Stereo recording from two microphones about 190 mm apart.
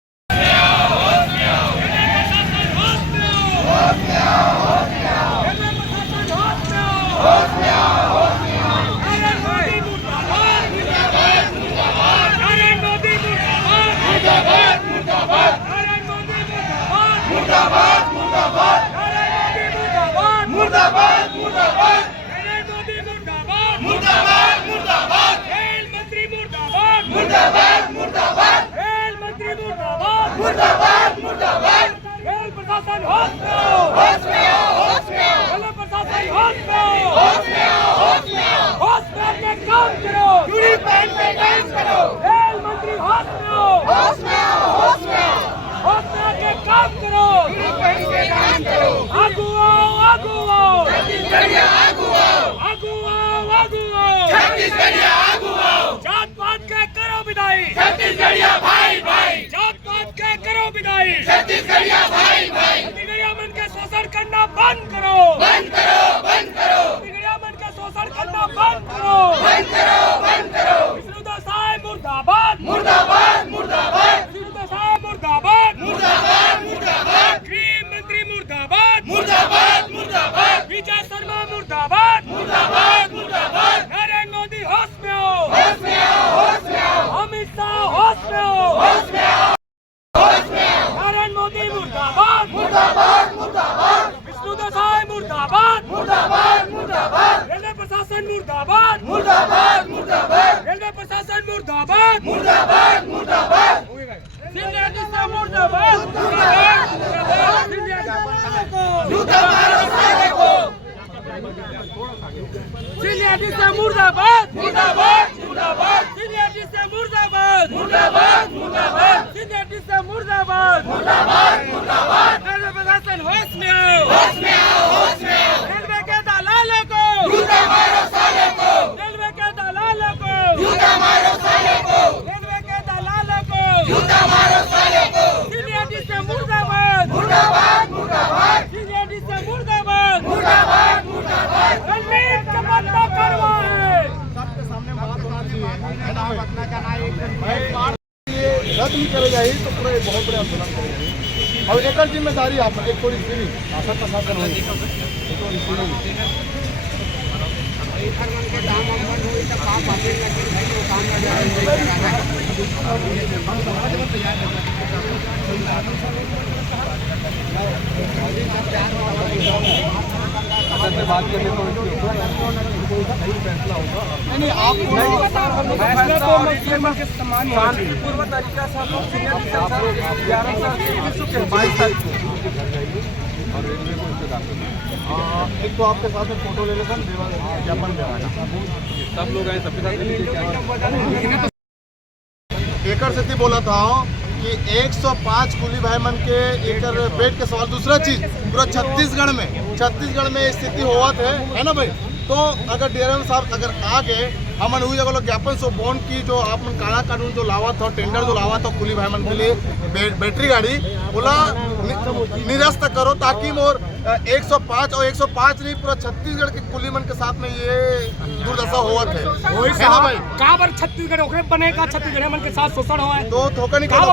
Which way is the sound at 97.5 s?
45° left (ahead or behind).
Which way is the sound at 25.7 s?
65° right (ahead or behind).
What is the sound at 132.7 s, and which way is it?
Vehicle, 40° right (ahead or behind).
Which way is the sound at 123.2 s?
65° right (ahead or behind).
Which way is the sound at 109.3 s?
50° right (ahead or behind).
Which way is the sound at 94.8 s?
Centre (ahead or behind).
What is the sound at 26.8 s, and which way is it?
Battle cry, 50° right (ahead or behind).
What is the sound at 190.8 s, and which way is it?
Speech, 35° right (ahead or behind).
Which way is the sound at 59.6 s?
60° right (ahead or behind).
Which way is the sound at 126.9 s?
25° right (ahead or behind).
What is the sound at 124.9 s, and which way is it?
Battle cry, 70° right (ahead or behind).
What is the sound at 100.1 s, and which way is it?
Speech, 60° right (ahead or behind).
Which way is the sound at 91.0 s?
30° right (ahead or behind).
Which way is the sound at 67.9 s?
30° right (ahead or behind).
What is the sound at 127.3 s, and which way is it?
Crowd, 55° right (ahead or behind).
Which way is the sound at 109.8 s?
20° left (ahead or behind).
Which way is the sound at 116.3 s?
45° right (ahead or behind).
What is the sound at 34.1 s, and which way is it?
Battle cry, 60° right (ahead or behind).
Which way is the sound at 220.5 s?
60° right (ahead or behind).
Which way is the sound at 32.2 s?
40° right (ahead or behind).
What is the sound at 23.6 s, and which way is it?
Battle cry, 50° right (ahead or behind).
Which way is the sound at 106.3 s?
55° right (ahead or behind).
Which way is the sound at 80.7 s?
30° right (ahead or behind).